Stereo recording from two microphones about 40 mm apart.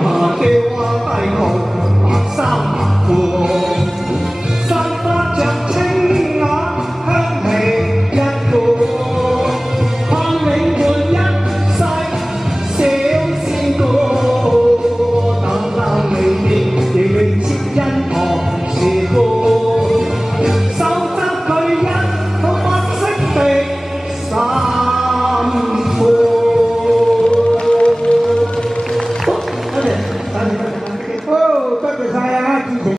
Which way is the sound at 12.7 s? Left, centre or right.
Centre.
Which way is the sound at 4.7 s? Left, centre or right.
Centre.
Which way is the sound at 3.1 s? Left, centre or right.
Centre.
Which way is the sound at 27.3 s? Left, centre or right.
Centre.